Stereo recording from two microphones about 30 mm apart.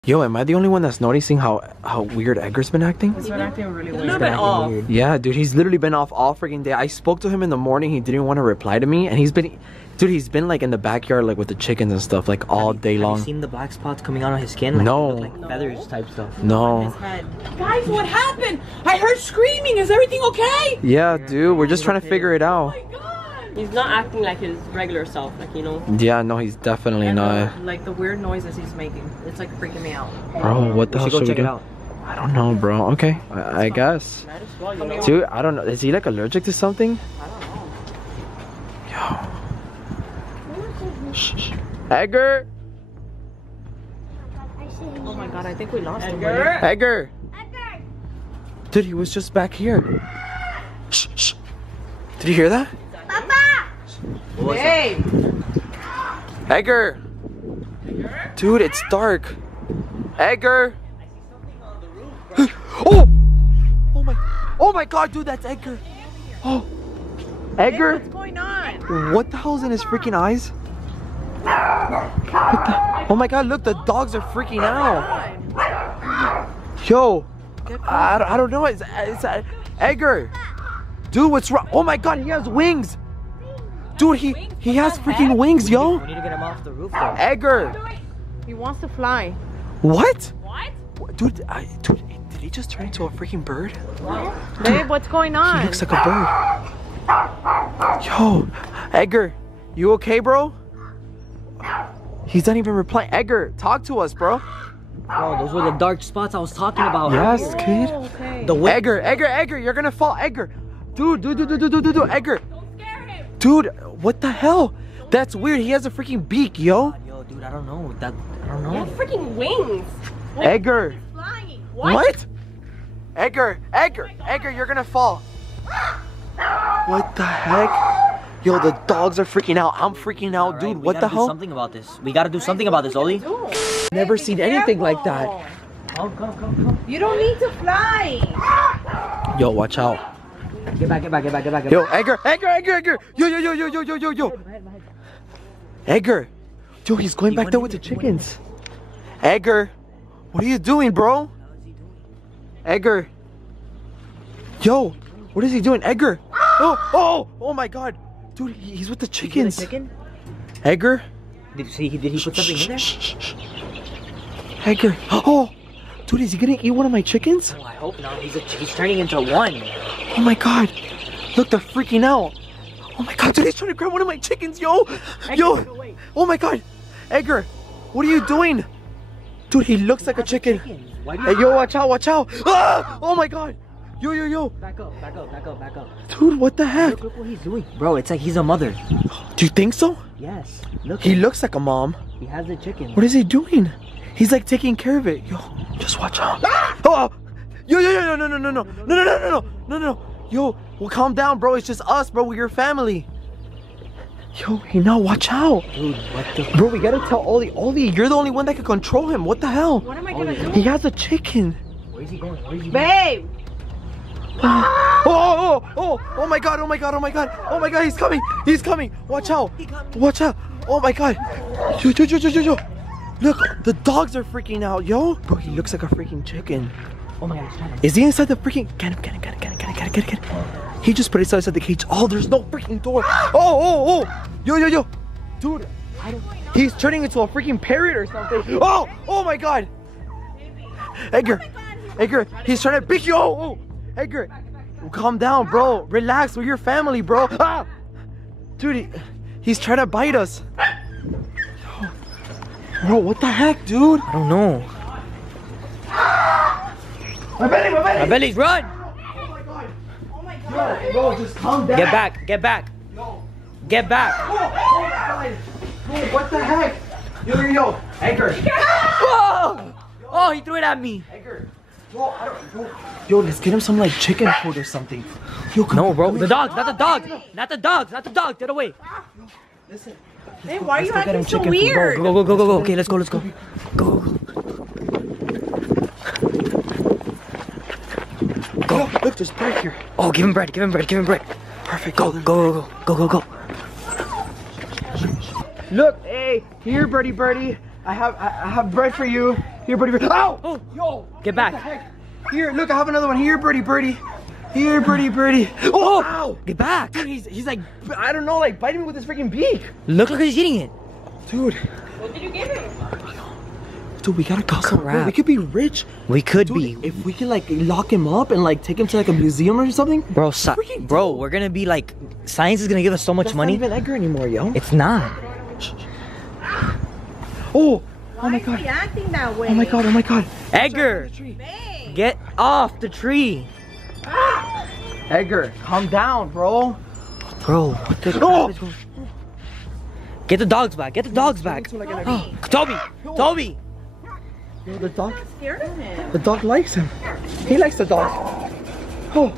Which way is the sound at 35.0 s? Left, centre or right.
Left.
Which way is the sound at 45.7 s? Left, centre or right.
Left.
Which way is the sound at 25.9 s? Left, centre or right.
Left.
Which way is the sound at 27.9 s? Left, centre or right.
Centre.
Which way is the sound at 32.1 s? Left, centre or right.
Left.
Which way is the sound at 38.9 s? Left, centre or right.
Centre.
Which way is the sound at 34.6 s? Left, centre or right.
Left.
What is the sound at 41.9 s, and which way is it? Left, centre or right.
Speech, left.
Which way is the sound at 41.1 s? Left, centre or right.
Left.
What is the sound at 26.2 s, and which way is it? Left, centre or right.
Speech, left.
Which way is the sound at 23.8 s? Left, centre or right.
Centre.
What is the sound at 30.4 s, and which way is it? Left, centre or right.
Speech, left.